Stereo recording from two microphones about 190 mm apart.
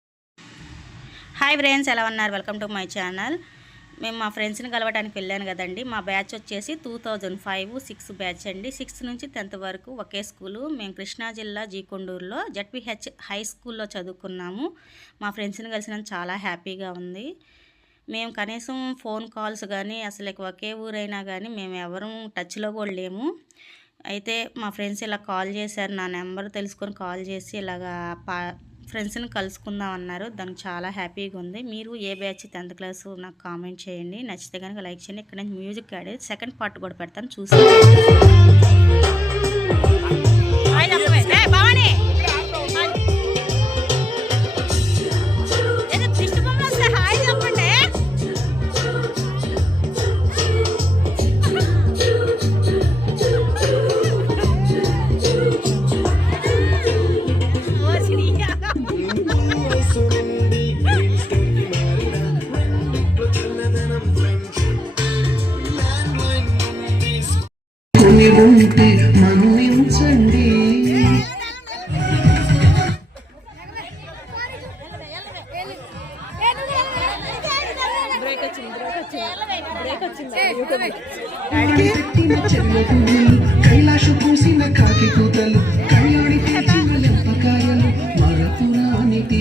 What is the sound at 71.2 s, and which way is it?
Music, 75° left (ahead or behind).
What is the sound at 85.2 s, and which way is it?
Music, 65° right (ahead or behind).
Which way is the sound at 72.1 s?
65° right (ahead or behind).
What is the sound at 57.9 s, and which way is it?
Music, 5° right (ahead or behind).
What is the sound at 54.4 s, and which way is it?
Music, 65° right (ahead or behind).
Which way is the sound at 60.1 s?
15° left (ahead or behind).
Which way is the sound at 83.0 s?
65° right (ahead or behind).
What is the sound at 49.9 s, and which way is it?
Music, 45° right (ahead or behind).